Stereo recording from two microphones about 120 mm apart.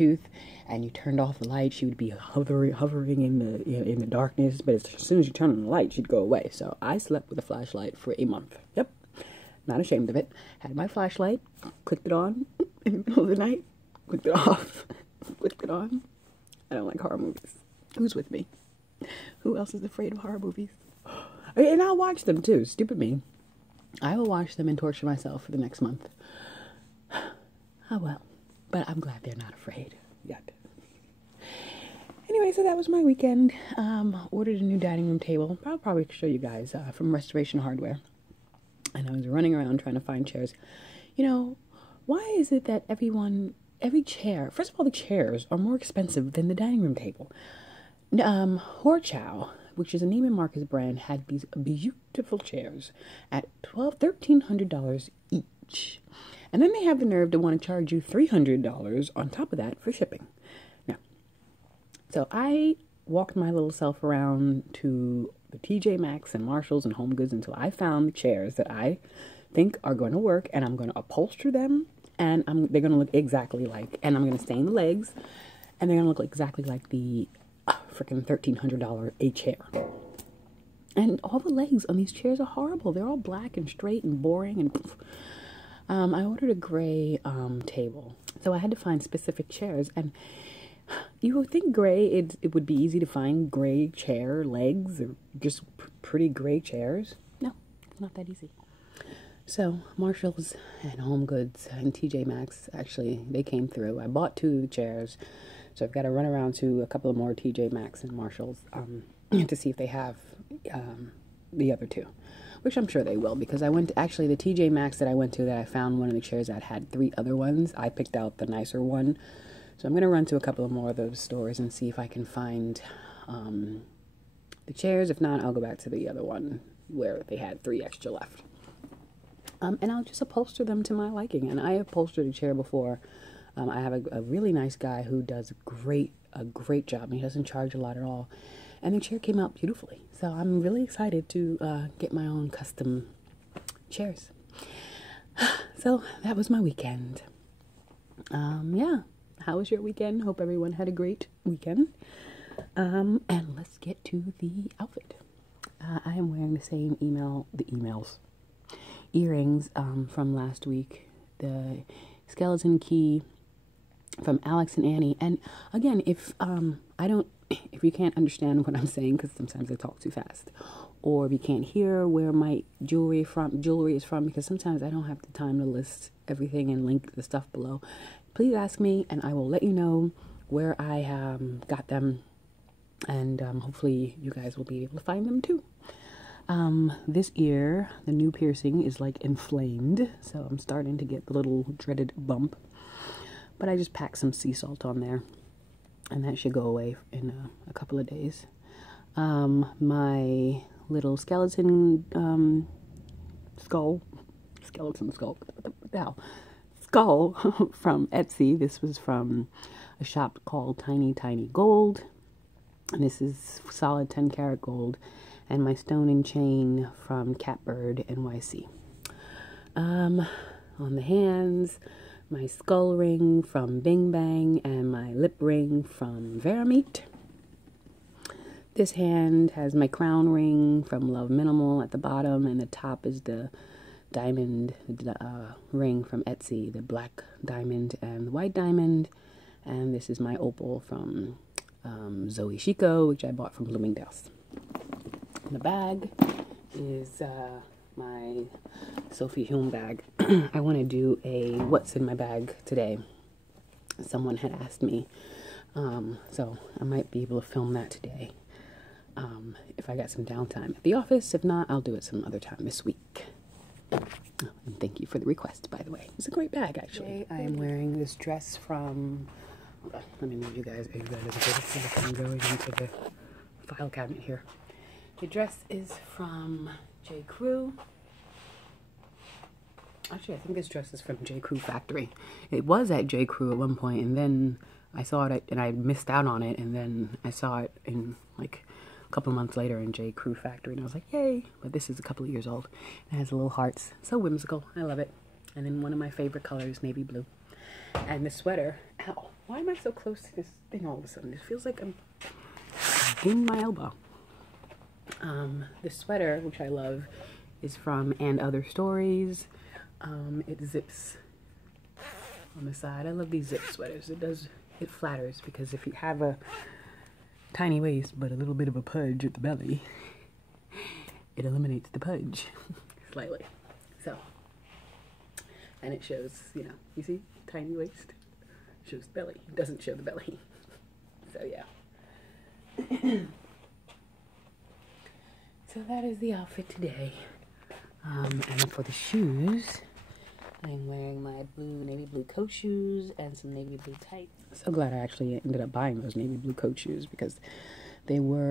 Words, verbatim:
tooth and you turned off the light, she would be hovering, hovering in the you know, in the darkness. But as soon as you turn on the light, she'd go away. So I slept with a flashlight for a month. Yep, not ashamed of it. Had my flashlight, clicked it on in the middle of the night, clicked it off, clicked it on. I don't like horror movies. Who's with me? Who else is afraid of horror movies? And I'll watch them too. Stupid me. I will watch them and torture myself for the next month. Oh well. But I'm glad they're not afraid yet. Anyway, so that was my weekend. Um, ordered a new dining room table. I'll probably show you guys uh, from Restoration Hardware. And I was running around trying to find chairs. You know, why is it that everyone, every chair, first of all, the chairs are more expensive than the dining room table? Um, Horchow, which is a Neiman Marcus brand, had these beautiful chairs at twelve, thirteen hundred dollars each. And then they have the nerve to want to charge you three hundred dollars on top of that for shipping. Now, so I walked my little self around to the T J Maxx and Marshalls and Home Goods until I found the chairs that I think are going to work, and I'm going to upholster them, and I'm, they're going to look exactly like, and I'm going to stain the legs, and they're going to look exactly like the uh, freaking thirteen hundred dollars a chair. And all the legs on these chairs are horrible. They're all black and straight and boring and poof. Um, I ordered a gray um, table, so I had to find specific chairs, and you would think gray, it, it would be easy to find gray chair legs, or just p pretty gray chairs. No, it's not that easy. So, Marshalls and Home Goods and T J Maxx, actually, they came through. I bought two chairs, so I've got to run around to a couple of more T J Maxx and Marshalls um, to see if they have um, the other two. Which I'm sure they will, because I went to, actually, the T J Maxx that I went to that I found one of the chairs that had three other ones. I picked out the nicer one. So I'm going to run to a couple of more of those stores and see if I can find um, the chairs. If not, I'll go back to the other one where they had three extra left. Um, and I'll just upholster them to my liking. And I upholstered a chair before. Um, I have a, a really nice guy who does a great, a great job. And he doesn't charge a lot at all. And the chair came out beautifully. So I'm really excited to uh, get my own custom chairs. So that was my weekend. Um, yeah. How was your weekend? Hope everyone had a great weekend. Um, and let's get to the outfit. Uh, I am wearing the same email, the emails, earrings um, from last week. The skeleton key from Alex and Annie. And again, if um, I don't, if you can't understand what I'm saying, because sometimes I talk too fast, or if you can't hear where my jewelry from jewelry is from, because sometimes I don't have the time to list everything and link the stuff below, please ask me, and I will let you know where I um, got them and um, hopefully you guys will be able to find them too. Um, this ear, the new piercing is like inflamed, so I'm starting to get the little dreaded bump, but I just packed some sea salt on there, and that should go away in a, a couple of days. Um, my little skeleton um, skull, skeleton skull, what the hell? skull from Etsy. This was from a shop called Tiny Tiny Gold, and this is solid ten karat gold, and my stone and chain from Catbird N Y C. Um, on the hands, my skull ring from Bing Bang and my lip ring from Verameet. This hand has my crown ring from Love Minimal at the bottom, and the top is the diamond uh, ring from Etsy, the black diamond and the white diamond. And this is my opal from um, Zoe Chico, which I bought from Bloomingdale's. In the bag is uh, my Sophie Hume bag. I want to do a what's in my bag today. Someone had asked me, um, so I might be able to film that today. Um, if I got some downtime at the office. If not, I'll do it some other time this week. Oh, and thank you for the request, by the way. It's a great bag, actually. Today, I am wearing this dress from... Let me move you guys a bit of I'm going into the file cabinet here. The dress is from J. Crew. Actually, I think this dress is from J. Crew Factory. It was at J. Crew at one point, and then I saw it, and I missed out on it, and then I saw it in, like... couple months later in J. Crew Factory, and I was like, yay. But this is a couple of years old. It has little hearts. So whimsical. I love it. And then one of my favorite colors, navy blue. And the sweater, ow, why am I so close to this thing all of a sudden? It feels like I'm in my elbow. Um, the sweater, which I love, is from And Other Stories. Um, it zips on the side. I love these zip sweaters. It does, it flatters, because if you have a tiny waist but a little bit of a pudge at the belly, it eliminates the pudge slightly. So, and it shows, you know, you see, tiny waist shows belly, it doesn't show the belly. So yeah. So that is the outfit today. Um, and for the shoes, I'm wearing my blue, navy blue coat shoes and some navy blue tights. So glad I actually ended up buying those navy blue coat shoes, because they were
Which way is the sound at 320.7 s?
15° left (ahead or behind).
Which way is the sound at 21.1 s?
15° right (ahead or behind).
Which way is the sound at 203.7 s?
10° left (ahead or behind).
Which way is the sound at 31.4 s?
10° right (ahead or behind).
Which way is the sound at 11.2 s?
10° right (ahead or behind).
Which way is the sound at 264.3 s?
Centre (ahead or behind).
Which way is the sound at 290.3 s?
5° right (ahead or behind).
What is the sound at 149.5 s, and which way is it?
Speech, 5° left (ahead or behind).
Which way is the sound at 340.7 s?
50° left (ahead or behind).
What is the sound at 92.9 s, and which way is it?
Speech, 10° right (ahead or behind).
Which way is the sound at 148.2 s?
5° left (ahead or behind).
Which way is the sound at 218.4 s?
5° left (ahead or behind).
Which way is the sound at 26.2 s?
10° right (ahead or behind).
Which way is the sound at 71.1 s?
15° right (ahead or behind).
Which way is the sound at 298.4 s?
10° left (ahead or behind).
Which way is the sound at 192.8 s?
20° left (ahead or behind).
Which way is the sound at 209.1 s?
15° left (ahead or behind).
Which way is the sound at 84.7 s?
15° right (ahead or behind).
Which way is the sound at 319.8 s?
20° left (ahead or behind).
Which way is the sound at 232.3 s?
Centre (ahead or behind).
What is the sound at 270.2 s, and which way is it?
Speech, 5° left (ahead or behind).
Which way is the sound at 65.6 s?
10° right (ahead or behind).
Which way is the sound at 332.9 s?
5° left (ahead or behind).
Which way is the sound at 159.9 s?
5° right (ahead or behind).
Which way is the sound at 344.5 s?
5° right (ahead or behind).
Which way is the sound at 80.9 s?
10° right (ahead or behind).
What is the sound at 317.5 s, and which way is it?
Speech, 10° left (ahead or behind).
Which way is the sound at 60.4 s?
5° right (ahead or behind).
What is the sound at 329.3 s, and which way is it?
Speech, centre (ahead or behind).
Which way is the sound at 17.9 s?
Centre (ahead or behind).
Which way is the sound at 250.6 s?
15° right (ahead or behind).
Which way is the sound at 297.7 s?
Centre (ahead or behind).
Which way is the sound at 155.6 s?
15° left (ahead or behind).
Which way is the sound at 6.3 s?
Centre (ahead or behind).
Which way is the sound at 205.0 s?
20° left (ahead or behind).